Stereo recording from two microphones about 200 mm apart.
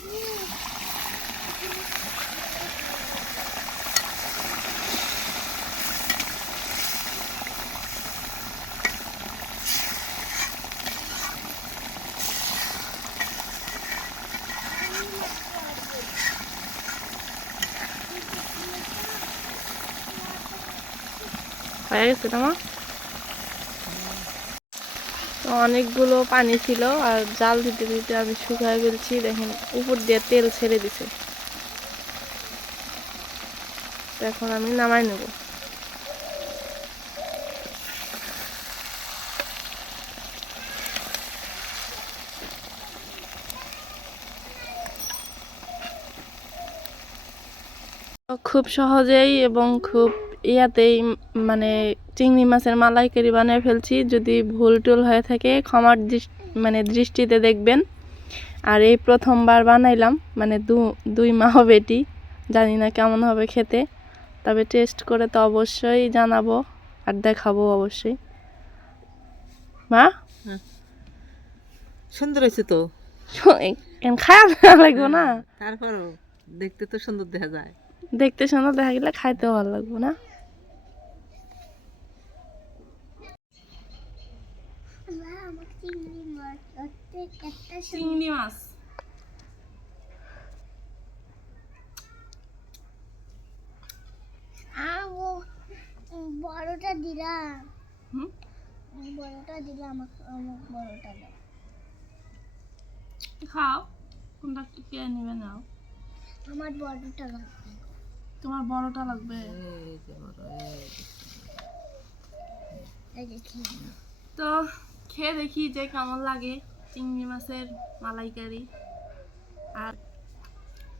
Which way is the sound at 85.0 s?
5° right (ahead or behind).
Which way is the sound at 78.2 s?
5° left (ahead or behind).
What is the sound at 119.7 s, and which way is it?
Speech, 5° right (ahead or behind).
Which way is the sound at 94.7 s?
Centre (ahead or behind).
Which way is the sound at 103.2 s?
5° right (ahead or behind).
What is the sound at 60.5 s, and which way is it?
Speech, centre (ahead or behind).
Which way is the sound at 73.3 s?
Centre (ahead or behind).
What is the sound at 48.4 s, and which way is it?
Speech, centre (ahead or behind).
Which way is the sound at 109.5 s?
10° left (ahead or behind).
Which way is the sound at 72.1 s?
60° right (ahead or behind).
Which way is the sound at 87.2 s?
5° right (ahead or behind).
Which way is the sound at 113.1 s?
Centre (ahead or behind).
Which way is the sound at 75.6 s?
60° right (ahead or behind).